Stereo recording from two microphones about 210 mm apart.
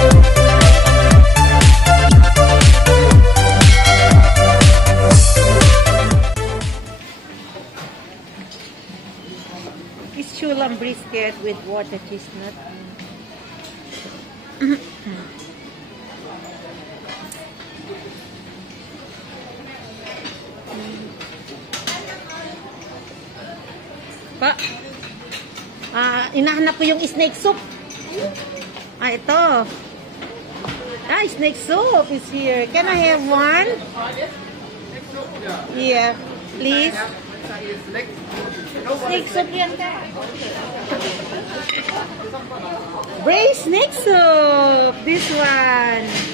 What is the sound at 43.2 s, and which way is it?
A woman's voice, 55° right (ahead or behind).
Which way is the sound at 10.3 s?
45° right (ahead or behind).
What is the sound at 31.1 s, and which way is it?
A woman's voice, 60° right (ahead or behind).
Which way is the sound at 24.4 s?
55° right (ahead or behind).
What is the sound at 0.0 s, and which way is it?
Music, centre (ahead or behind).